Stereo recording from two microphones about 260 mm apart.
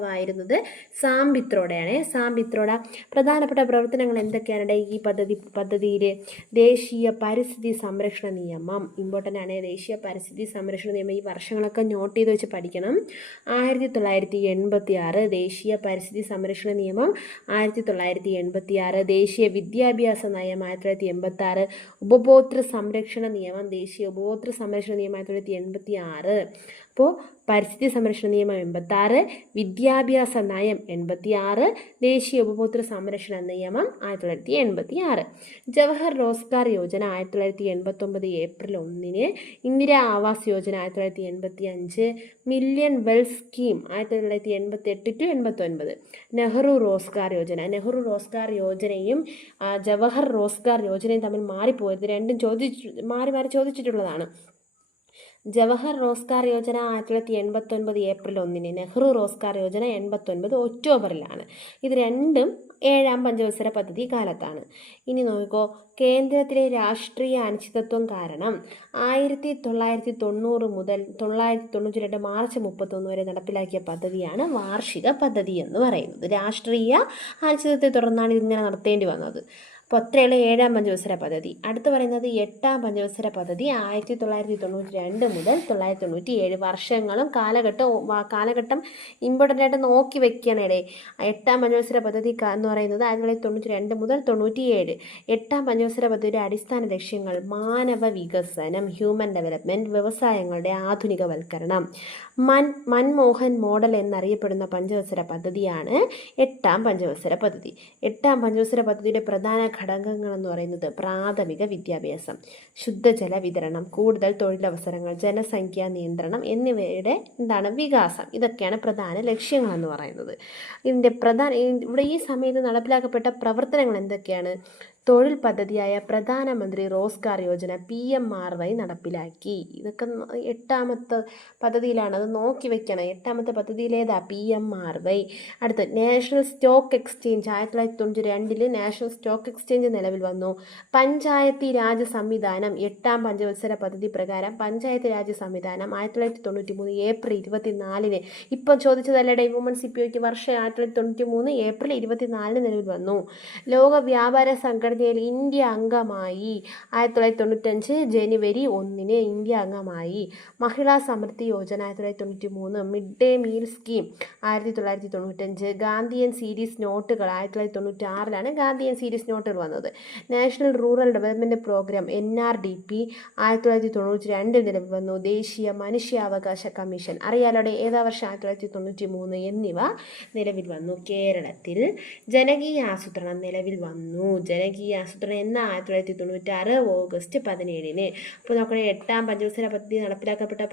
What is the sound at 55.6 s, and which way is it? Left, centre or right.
A woman's voice, left.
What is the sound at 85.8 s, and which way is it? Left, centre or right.
A woman's voice, left.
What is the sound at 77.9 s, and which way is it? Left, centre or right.
A woman's voice, left.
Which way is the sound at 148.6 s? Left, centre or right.
Centre.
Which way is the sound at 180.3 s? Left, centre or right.
Left.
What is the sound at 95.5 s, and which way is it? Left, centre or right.
A woman's voice, centre.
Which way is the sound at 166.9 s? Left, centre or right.
Centre.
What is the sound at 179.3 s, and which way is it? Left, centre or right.
Speech, left.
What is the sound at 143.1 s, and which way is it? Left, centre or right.
Speech, centre.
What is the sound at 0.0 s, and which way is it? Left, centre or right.
A woman's voice, left.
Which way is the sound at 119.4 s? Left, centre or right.
Centre.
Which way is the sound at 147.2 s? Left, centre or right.
Left.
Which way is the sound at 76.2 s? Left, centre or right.
Left.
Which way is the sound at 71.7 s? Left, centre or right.
Left.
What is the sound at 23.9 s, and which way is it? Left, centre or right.
A woman's voice, left.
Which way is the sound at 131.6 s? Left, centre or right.
Centre.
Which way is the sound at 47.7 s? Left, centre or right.
Left.